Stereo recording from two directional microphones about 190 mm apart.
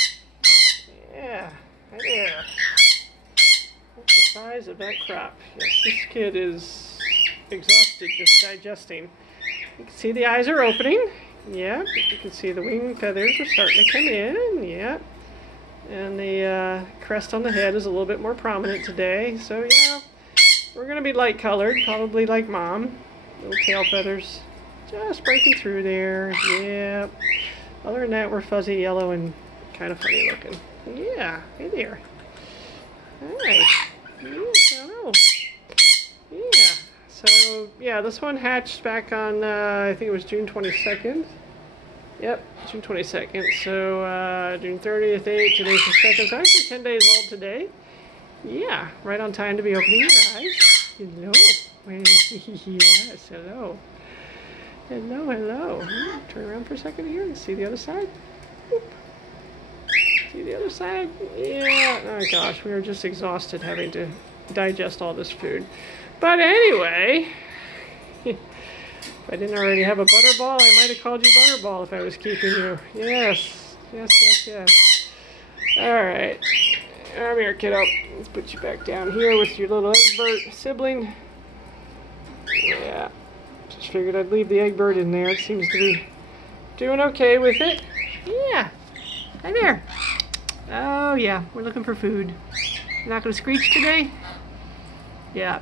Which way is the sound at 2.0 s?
Centre (ahead or behind).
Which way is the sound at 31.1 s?
5° right (ahead or behind).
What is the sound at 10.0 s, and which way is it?
Speech, 5° right (ahead or behind).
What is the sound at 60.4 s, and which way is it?
Speech, 5° right (ahead or behind).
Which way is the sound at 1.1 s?
5° right (ahead or behind).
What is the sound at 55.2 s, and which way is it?
Speech, 10° right (ahead or behind).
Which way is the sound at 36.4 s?
Centre (ahead or behind).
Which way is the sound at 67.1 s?
55° right (ahead or behind).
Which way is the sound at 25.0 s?
Centre (ahead or behind).